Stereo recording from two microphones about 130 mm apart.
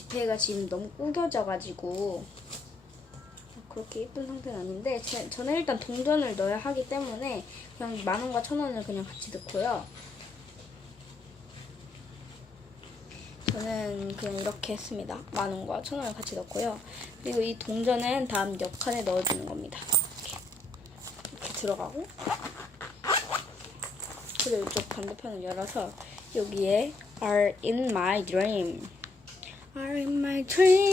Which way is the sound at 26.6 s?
Centre (ahead or behind).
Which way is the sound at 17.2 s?
10° right (ahead or behind).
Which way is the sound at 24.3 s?
10° right (ahead or behind).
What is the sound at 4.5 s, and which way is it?
A woman's voice, 15° left (ahead or behind).